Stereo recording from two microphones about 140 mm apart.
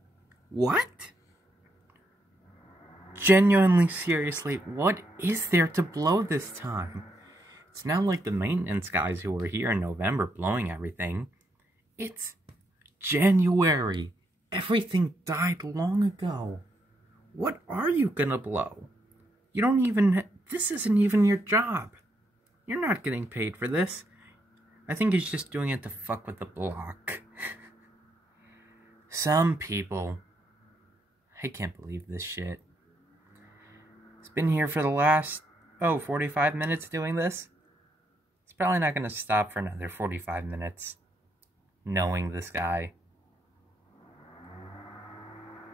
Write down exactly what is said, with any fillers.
What? Genuinely, seriously, what is there to blow this time? It's not like the maintenance guys who were here in November blowing everything. It's January. Everything died long ago. What are you gonna blow? You don't even... This isn't even your job. You're not getting paid for this. I think he's just doing it to fuck with the block. Some people... I can't believe this shit. It's been here for the last, oh, forty-five minutes doing this. It's probably not going to stop for another forty-five minutes, knowing this guy.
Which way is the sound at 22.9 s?
15° right (ahead or behind).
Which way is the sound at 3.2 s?
15° right (ahead or behind).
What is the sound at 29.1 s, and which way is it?
Speech, 20° right (ahead or behind).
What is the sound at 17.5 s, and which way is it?
Speech, 15° right (ahead or behind).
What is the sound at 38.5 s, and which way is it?
Speech, 15° right (ahead or behind).